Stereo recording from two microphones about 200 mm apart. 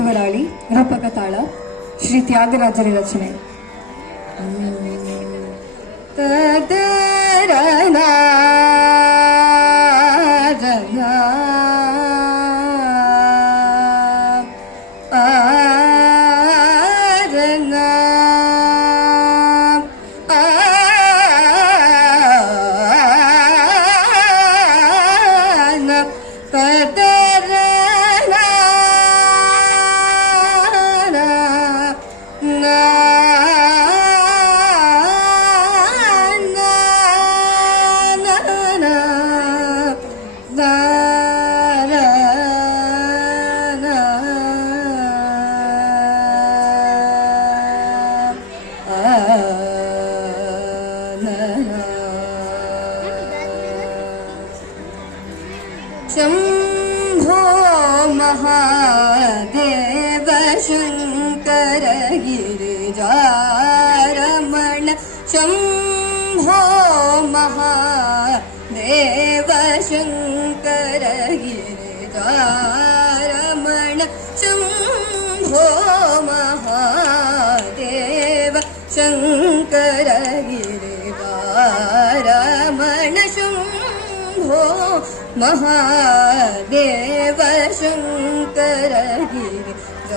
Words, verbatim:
ಮರಾಳಿ ರೂಪಕ ತಾಳ ಶ್ರೀ ತ್ಯಾಗರಾಜರ ರಚನೆ. शंभो महादेव शंकर गिरिजारमण, शंभो महादेव शंकर गिरिजारमण, शंभो महादेव शंकर गिरिजारमण, शंभो महादेव शंकर गिरि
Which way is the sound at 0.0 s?
50° right (ahead or behind).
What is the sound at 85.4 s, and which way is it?
Carnatic music, 45° right (ahead or behind).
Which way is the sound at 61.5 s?
45° right (ahead or behind).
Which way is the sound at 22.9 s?
45° right (ahead or behind).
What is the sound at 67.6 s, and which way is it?
Carnatic music, 45° right (ahead or behind).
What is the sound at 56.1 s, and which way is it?
Singing, 45° right (ahead or behind).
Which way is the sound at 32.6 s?
45° right (ahead or behind).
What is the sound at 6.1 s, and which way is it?
Music, 45° right (ahead or behind).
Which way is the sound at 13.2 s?
45° right (ahead or behind).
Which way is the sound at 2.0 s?
50° right (ahead or behind).